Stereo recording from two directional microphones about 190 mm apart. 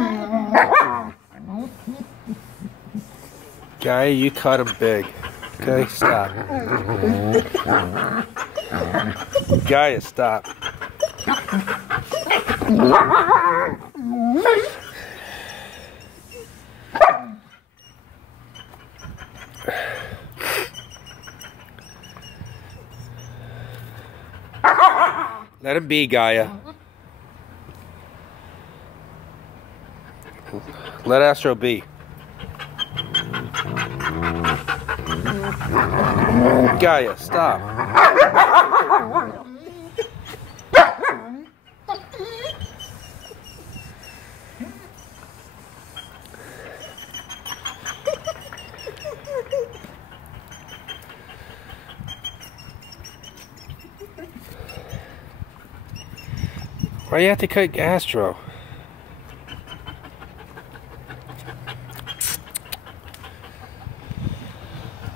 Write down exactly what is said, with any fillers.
Guy, you caught him big. Okay, stop. Guy, stop. Let him be, Gaia. Let Astro be. Gaia, stop. Why do you have to cut Astro?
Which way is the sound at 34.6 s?
5° left (ahead or behind).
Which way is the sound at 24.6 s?
10° left (ahead or behind).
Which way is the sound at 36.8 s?
5° left (ahead or behind).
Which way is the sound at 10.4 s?
5° right (ahead or behind).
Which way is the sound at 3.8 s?
10° left (ahead or behind).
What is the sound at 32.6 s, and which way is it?
Music, 5° right (ahead or behind).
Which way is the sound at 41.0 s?
10° left (ahead or behind).